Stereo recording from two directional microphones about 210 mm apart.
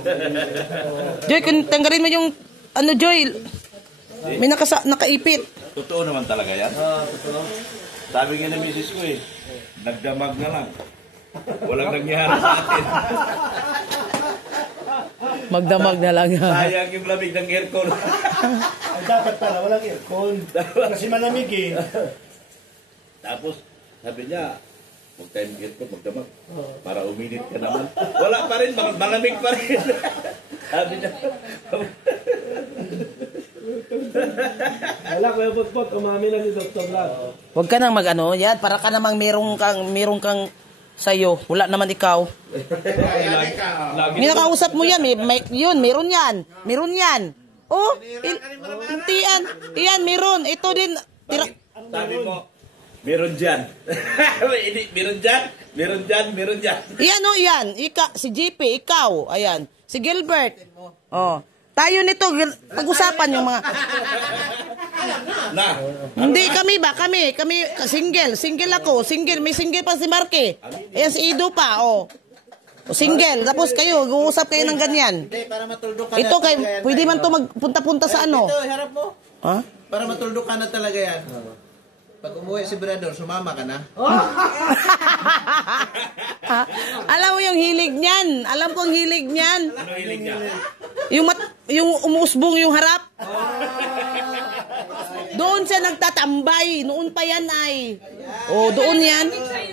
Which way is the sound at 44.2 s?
25° right (ahead or behind).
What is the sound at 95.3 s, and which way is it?
Speech, 25° right (ahead or behind).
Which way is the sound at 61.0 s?
10° right (ahead or behind).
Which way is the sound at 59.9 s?
25° right (ahead or behind).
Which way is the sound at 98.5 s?
25° right (ahead or behind).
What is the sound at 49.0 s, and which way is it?
Speech, 25° right (ahead or behind).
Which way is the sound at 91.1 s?
25° right (ahead or behind).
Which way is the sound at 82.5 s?
5° right (ahead or behind).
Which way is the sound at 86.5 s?
20° right (ahead or behind).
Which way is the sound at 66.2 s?
40° right (ahead or behind).